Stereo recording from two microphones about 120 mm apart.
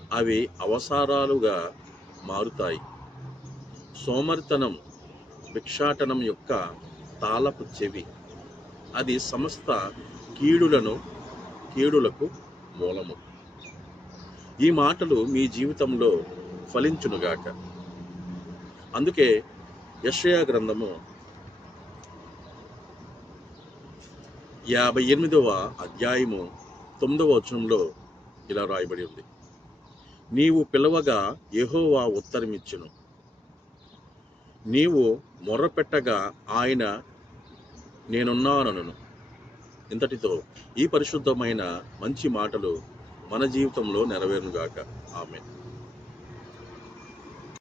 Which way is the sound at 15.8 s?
15° left (ahead or behind).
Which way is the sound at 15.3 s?
35° right (ahead or behind).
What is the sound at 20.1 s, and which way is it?
Speech, centre (ahead or behind).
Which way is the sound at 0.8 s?
Centre (ahead or behind).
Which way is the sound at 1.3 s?
15° left (ahead or behind).